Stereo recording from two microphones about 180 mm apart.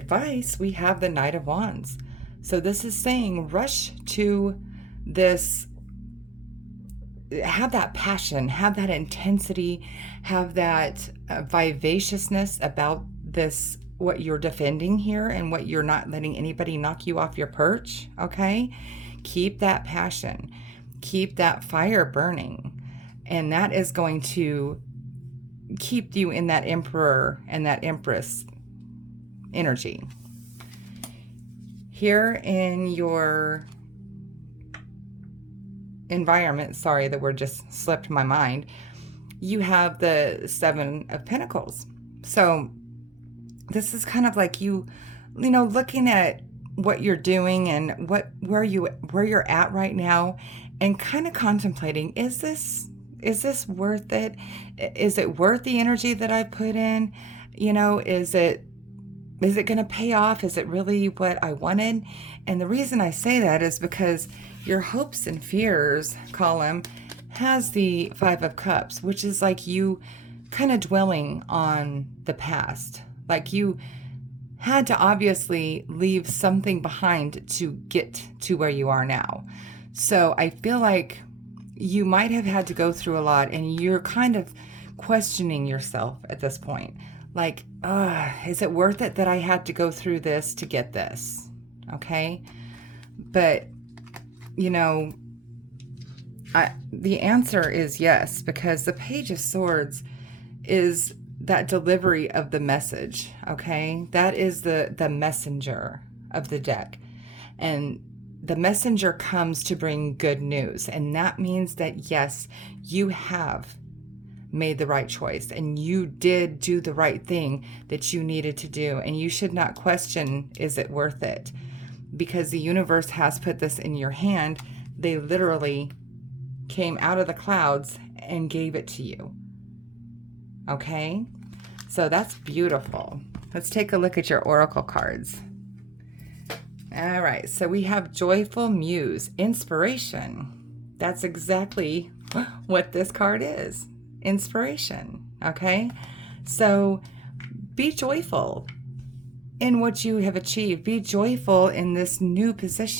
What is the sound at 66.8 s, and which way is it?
Computer keyboard, 15° right (ahead or behind).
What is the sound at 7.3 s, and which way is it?
Speech, 45° right (ahead or behind).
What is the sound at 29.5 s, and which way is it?
Speech, 40° right (ahead or behind).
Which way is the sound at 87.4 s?
45° right (ahead or behind).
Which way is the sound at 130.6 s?
35° right (ahead or behind).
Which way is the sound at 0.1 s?
45° right (ahead or behind).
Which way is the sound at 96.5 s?
60° right (ahead or behind).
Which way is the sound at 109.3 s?
40° right (ahead or behind).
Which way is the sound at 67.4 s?
40° right (ahead or behind).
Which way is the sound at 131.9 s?
35° right (ahead or behind).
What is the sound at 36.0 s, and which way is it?
Speech, 45° right (ahead or behind).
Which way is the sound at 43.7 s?
45° right (ahead or behind).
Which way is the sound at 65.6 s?
50° right (ahead or behind).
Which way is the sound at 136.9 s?
50° right (ahead or behind).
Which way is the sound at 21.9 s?
40° right (ahead or behind).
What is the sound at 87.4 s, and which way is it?
Speech, 40° right (ahead or behind).